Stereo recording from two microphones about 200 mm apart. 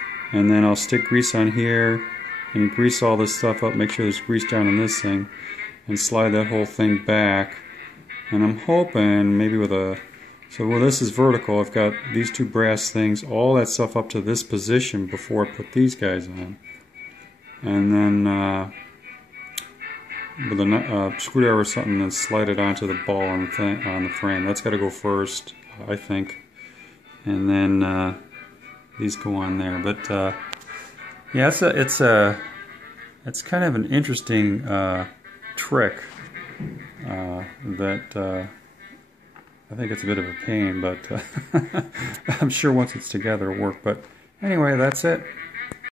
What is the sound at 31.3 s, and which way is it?
Speech, 10° right (ahead or behind).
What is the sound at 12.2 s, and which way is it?
Speech, centre (ahead or behind).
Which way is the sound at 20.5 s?
5° right (ahead or behind).